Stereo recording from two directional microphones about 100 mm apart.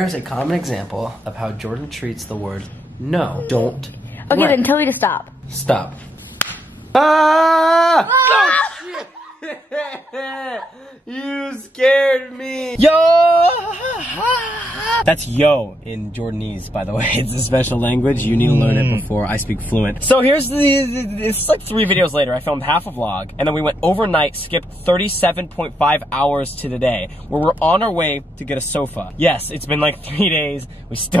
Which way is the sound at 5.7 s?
10° left (ahead or behind).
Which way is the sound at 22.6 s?
20° left (ahead or behind).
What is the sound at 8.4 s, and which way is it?
Speech, 10° left (ahead or behind).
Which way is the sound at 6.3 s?
15° left (ahead or behind).